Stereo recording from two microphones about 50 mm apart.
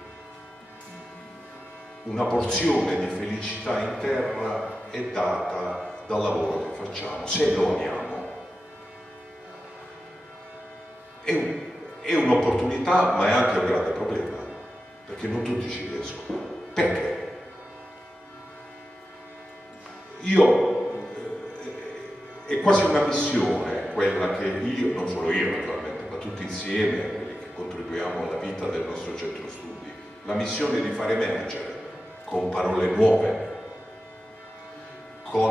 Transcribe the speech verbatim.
una porzione di felicità in terra è data dal lavoro che facciamo, se lo amiamo. È un'opportunità, ma è anche un grande problema, perché non tutti ci riescono. Perché? Io, eh, è quasi una missione quella che io, non solo io naturalmente, ma tutti insieme, quelli che contribuiamo alla vita del nostro centro studi, la missione di far emergere con parole nuove,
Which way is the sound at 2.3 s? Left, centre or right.
Left.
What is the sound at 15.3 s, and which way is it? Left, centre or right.
A man's voice, centre.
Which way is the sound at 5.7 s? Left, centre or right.
Centre.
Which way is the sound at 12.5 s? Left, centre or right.
Centre.